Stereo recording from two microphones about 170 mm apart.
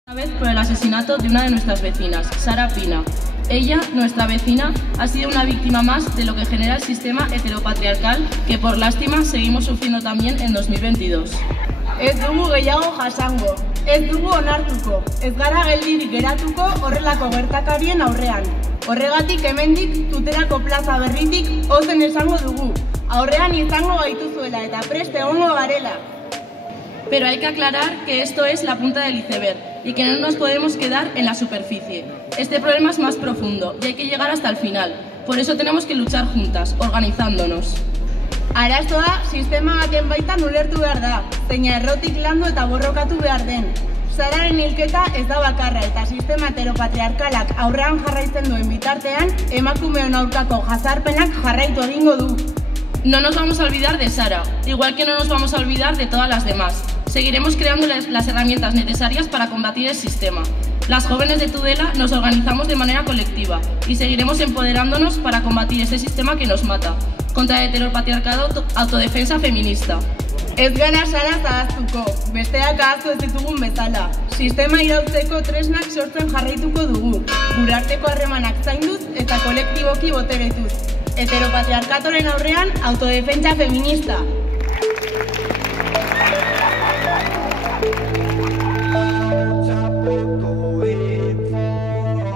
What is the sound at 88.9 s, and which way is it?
Music, centre (ahead or behind).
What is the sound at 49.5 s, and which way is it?
Speech, 15° right (ahead or behind).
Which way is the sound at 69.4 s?
20° right (ahead or behind).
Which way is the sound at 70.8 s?
15° right (ahead or behind).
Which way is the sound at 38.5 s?
10° right (ahead or behind).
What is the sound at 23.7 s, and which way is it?
A woman's voice, 15° right (ahead or behind).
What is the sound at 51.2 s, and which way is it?
Speech, 15° right (ahead or behind).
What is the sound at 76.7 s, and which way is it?
Speech, centre (ahead or behind).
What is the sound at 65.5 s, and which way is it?
Speech, 15° right (ahead or behind).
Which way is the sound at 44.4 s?
10° right (ahead or behind).